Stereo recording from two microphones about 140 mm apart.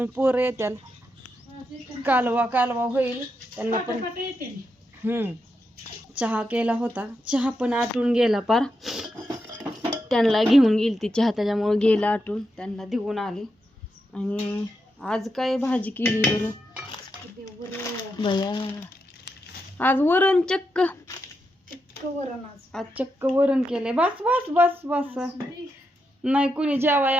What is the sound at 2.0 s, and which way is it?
A woman's voice, 15° right (ahead or behind).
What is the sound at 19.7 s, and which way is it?
A woman's voice, 15° left (ahead or behind).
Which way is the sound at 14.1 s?
10° left (ahead or behind).